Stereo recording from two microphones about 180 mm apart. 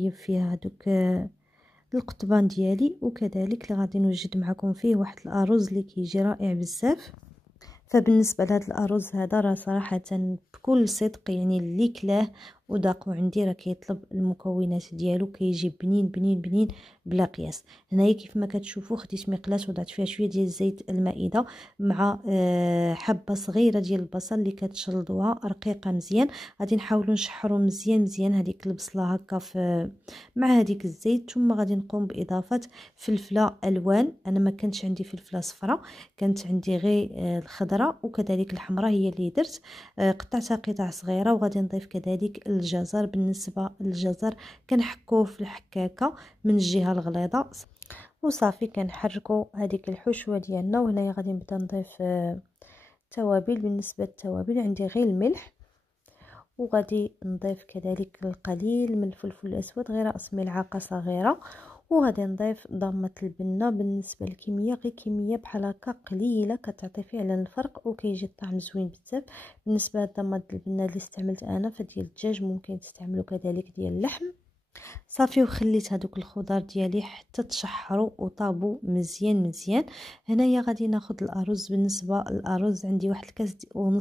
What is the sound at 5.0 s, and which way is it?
Speech, centre (ahead or behind).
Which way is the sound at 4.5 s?
20° right (ahead or behind).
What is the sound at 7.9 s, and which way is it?
A woman's voice, 15° left (ahead or behind).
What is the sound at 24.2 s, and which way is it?
Speech, 20° right (ahead or behind).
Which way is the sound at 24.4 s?
5° right (ahead or behind).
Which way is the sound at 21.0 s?
5° right (ahead or behind).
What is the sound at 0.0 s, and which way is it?
Speech, centre (ahead or behind).